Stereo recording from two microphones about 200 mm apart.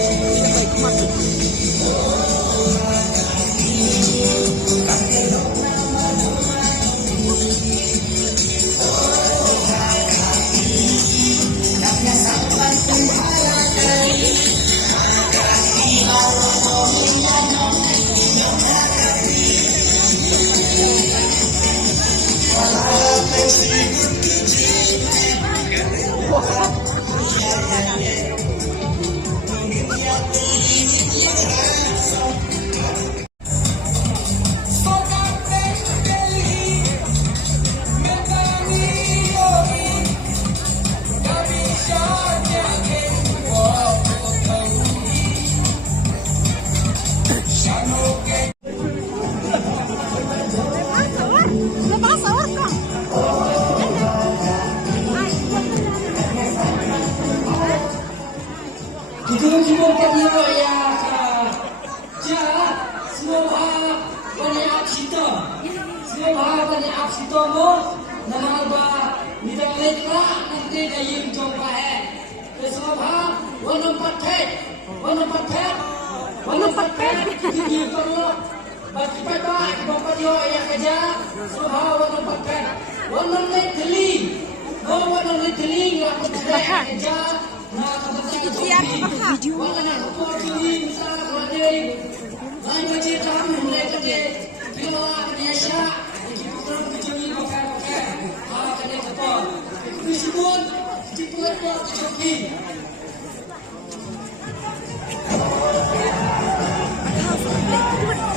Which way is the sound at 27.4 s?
15° right (ahead or behind).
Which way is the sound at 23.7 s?
60° left (ahead or behind).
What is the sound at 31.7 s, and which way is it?
Music, 55° right (ahead or behind).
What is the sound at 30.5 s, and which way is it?
Music, 25° right (ahead or behind).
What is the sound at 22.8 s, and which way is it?
Music, 5° right (ahead or behind).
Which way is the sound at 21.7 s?
35° right (ahead or behind).